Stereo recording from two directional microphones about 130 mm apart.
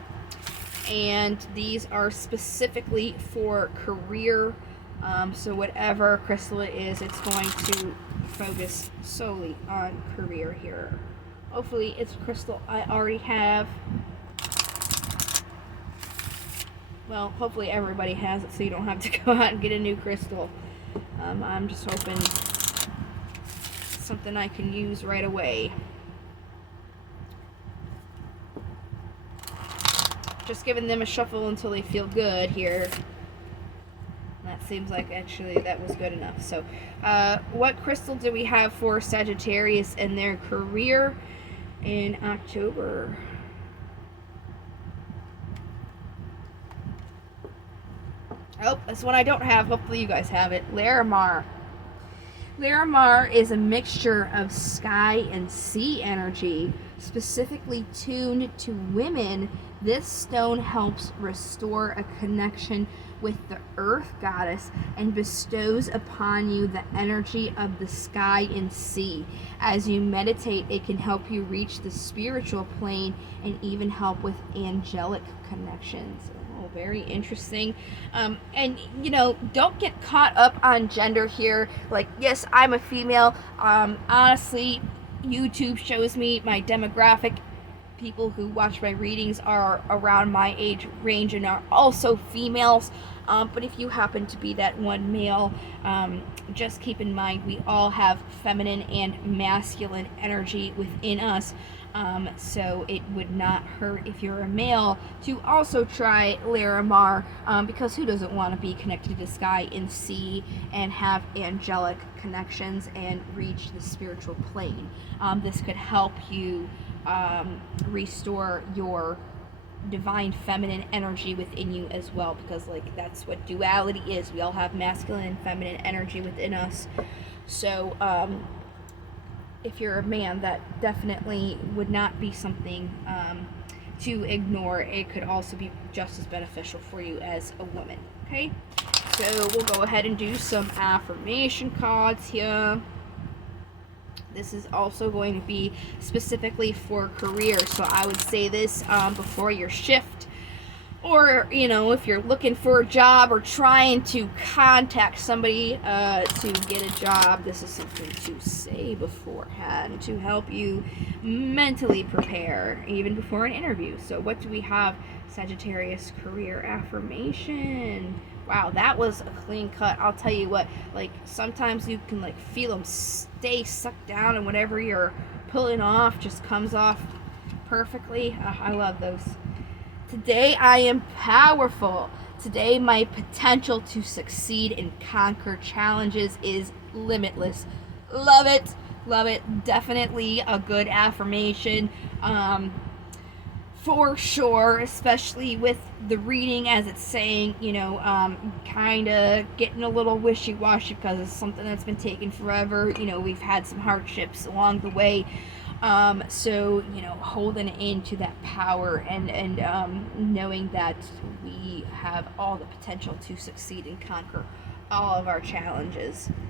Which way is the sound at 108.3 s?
40° right (ahead or behind).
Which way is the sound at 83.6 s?
40° right (ahead or behind).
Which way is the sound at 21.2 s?
50° right (ahead or behind).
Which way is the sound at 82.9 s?
15° right (ahead or behind).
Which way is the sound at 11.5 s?
45° right (ahead or behind).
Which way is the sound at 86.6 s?
55° right (ahead or behind).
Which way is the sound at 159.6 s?
40° right (ahead or behind).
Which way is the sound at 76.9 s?
45° right (ahead or behind).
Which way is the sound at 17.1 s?
45° right (ahead or behind).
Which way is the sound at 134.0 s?
55° right (ahead or behind).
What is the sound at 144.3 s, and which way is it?
A woman's voice, 55° right (ahead or behind).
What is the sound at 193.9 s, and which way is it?
Speech, 45° right (ahead or behind).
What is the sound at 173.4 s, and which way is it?
Speech, 50° right (ahead or behind).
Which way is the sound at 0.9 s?
50° right (ahead or behind).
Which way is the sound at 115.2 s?
40° right (ahead or behind).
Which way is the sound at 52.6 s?
30° right (ahead or behind).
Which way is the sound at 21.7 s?
45° right (ahead or behind).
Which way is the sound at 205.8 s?
40° right (ahead or behind).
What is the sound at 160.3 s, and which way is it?
Speech, 60° right (ahead or behind).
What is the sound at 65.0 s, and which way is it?
A woman's voice, 25° right (ahead or behind).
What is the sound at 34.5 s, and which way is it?
A woman's voice, 55° right (ahead or behind).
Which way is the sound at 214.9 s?
65° right (ahead or behind).